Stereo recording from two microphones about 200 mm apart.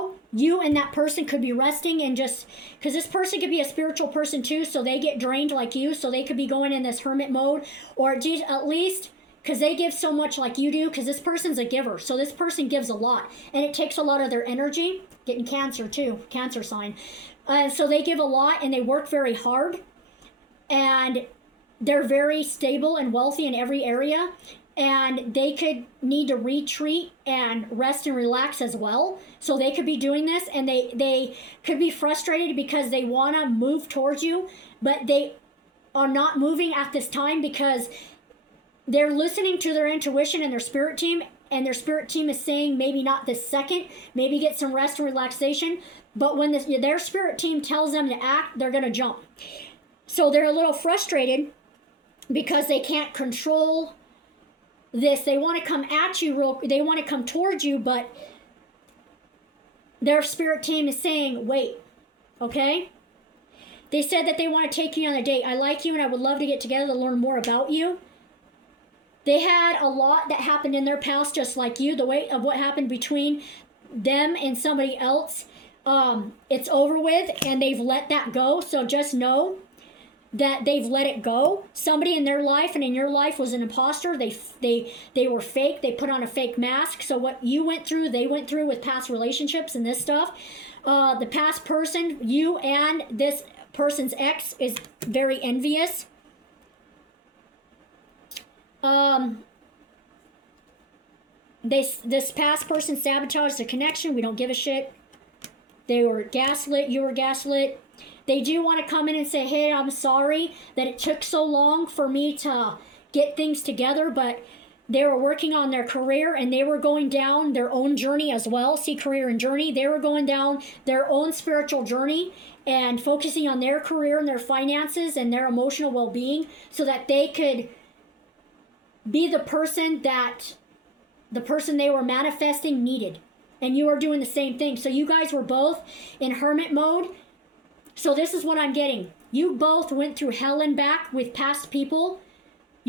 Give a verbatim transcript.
you and that person could be resting and just, because this person could be a spiritual person too, so they get drained like you, so they could be going in this hermit mode, or just at least because they give so much like you do, because this person's a giver, so this person gives a lot, and it takes a lot of their energy. Getting Cancer too, Cancer sign. Uh, so they give a lot, and they work very hard, and they're very stable and wealthy in every area, and they could need to retreat and rest and relax as well. So they could be doing this, and they, they could be frustrated because they want to move towards you, but they are not moving at this time because they're listening to their intuition and their spirit team, and their spirit team is saying maybe not this second, maybe get some rest and relaxation, but when this, their spirit team tells them to act, they're going to jump. So they're a little frustrated because they can't control this. They want to come at you real, they want to come towards you, but their spirit team is saying, wait, okay? They said that they want to take you on a date. I like you and I would love to get together to learn more about you. They had a lot that happened in their past, just like you, the way of what happened between them and somebody else. Um, it's over with, and they've let that go. So just know that they've let it go. Somebody in their life and in your life was an imposter. They they they were fake. They put on a fake mask. So what you went through, they went through with past relationships and this stuff. Uh, the past person, you and this person's ex, is very envious. Um, they, this past person sabotaged the connection. We don't give a shit. They were gaslit. You were gaslit. They do want to come in and say, hey, I'm sorry that it took so long for me to get things together, but they were working on their career and they were going down their own journey as well. See, career and journey. They were going down their own spiritual journey and focusing on their career and their finances and their emotional well-being so that they could be the person that the person they were manifesting needed. And you are doing the same thing. So you guys were both in hermit mode. So this is what I'm getting. You both went through hell and back with past people.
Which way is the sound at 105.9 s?
50° left (ahead or behind).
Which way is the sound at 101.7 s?
50° left (ahead or behind).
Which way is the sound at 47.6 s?
55° left (ahead or behind).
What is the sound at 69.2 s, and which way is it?
A woman's voice, 50° left (ahead or behind).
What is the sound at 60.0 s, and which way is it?
A woman's voice, 50° left (ahead or behind).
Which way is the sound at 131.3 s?
60° left (ahead or behind).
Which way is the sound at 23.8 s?
60° left (ahead or behind).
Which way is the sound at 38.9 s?
55° left (ahead or behind).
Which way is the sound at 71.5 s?
55° left (ahead or behind).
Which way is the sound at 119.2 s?
45° left (ahead or behind).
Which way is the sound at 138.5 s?
60° left (ahead or behind).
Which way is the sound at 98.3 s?
50° left (ahead or behind).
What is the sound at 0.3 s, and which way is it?
A woman's voice, 60° left (ahead or behind).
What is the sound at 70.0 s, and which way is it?
A woman's voice, 35° left (ahead or behind).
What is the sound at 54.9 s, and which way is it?
A woman's voice, 55° left (ahead or behind).